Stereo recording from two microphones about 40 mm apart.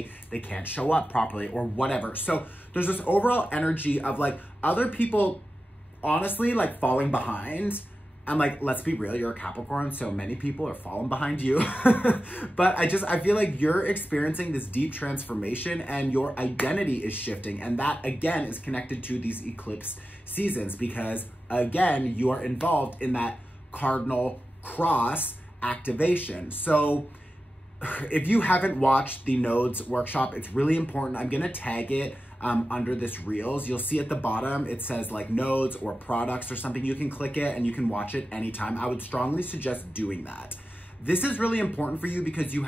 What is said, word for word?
they can't show up properly or whatever. So there's this overall energy of like other people honestly like falling behind. I'm like, let's be real, you're a Capricorn, so many people are falling behind you. But I just, I feel like you're experiencing this deep transformation and your identity is shifting. And that, again, is connected to these eclipse seasons because, again, you are involved in that cardinal cross activation. So if you haven't watched the Nodes workshop, it's really important. I'm going to tag it Um, under this Reels. You'll see at the bottom, it says like nodes or products or something. You can click it and you can watch it anytime. I would strongly suggest doing that. This is really important for you because you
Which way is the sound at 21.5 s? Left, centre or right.
Left.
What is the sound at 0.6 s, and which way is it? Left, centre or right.
Speech, left.